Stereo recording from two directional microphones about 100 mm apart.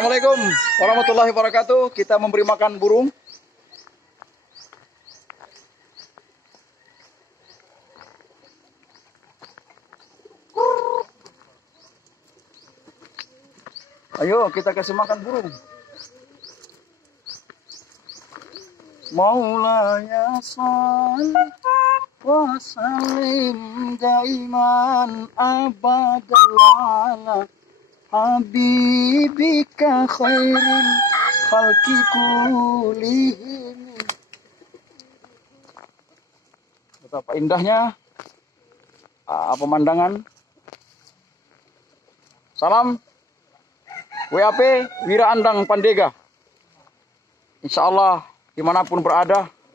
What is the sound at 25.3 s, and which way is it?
Chicken, 35° left (ahead or behind).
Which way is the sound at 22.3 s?
30° left (ahead or behind).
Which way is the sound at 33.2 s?
35° left (ahead or behind).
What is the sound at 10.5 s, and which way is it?
Bird, 30° left (ahead or behind).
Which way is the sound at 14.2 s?
30° left (ahead or behind).